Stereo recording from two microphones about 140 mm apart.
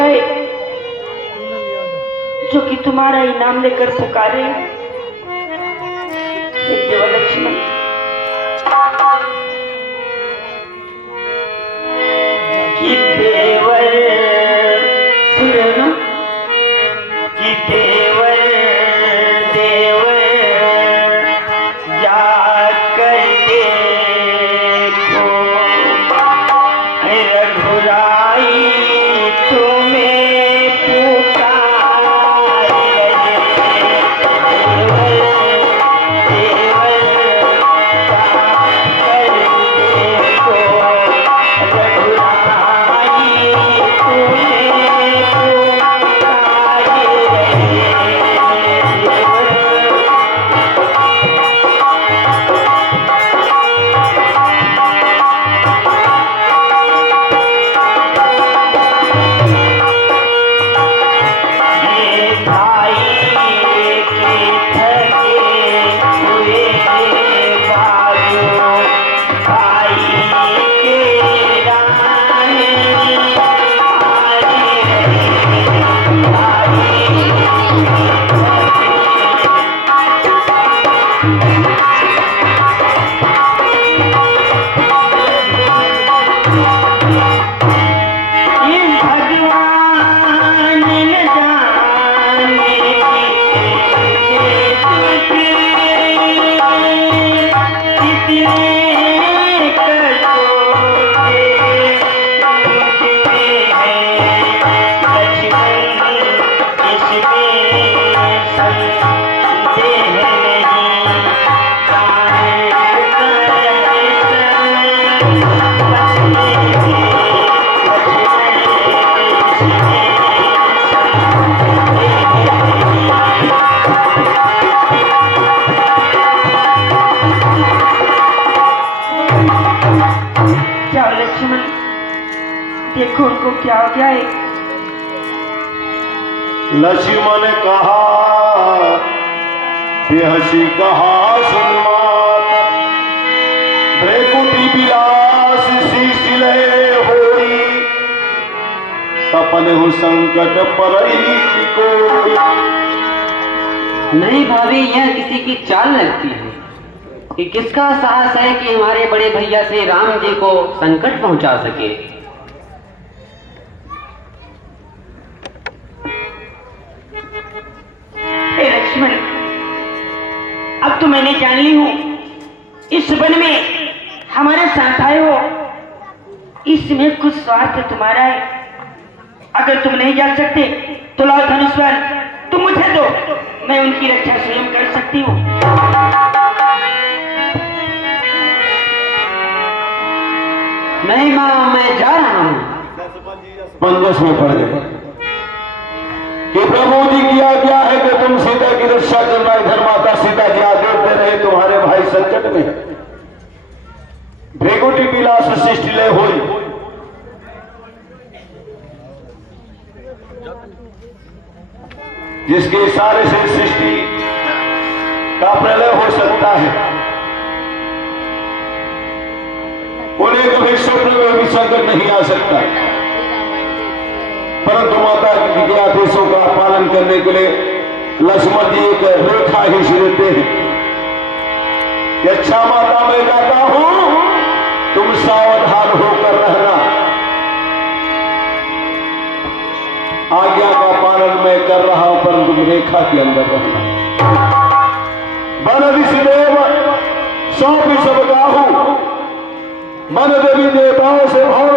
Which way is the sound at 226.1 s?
45° right (ahead or behind).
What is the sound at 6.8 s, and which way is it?
Music, 45° right (ahead or behind).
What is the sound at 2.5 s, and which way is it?
A man's voice, 50° right (ahead or behind).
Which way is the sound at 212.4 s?
45° right (ahead or behind).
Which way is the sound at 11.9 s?
55° right (ahead or behind).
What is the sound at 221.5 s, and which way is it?
A man's voice, 40° right (ahead or behind).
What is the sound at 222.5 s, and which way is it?
Music, 50° right (ahead or behind).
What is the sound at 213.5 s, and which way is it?
Music, 50° right (ahead or behind).